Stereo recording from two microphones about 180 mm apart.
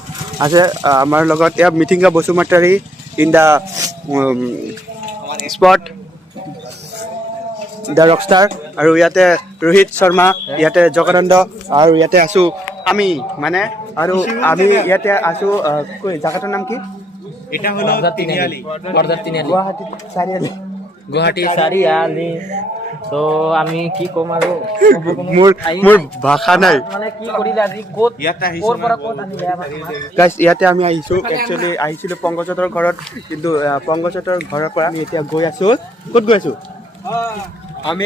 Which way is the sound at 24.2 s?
20° right (ahead or behind).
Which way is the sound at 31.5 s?
20° left (ahead or behind).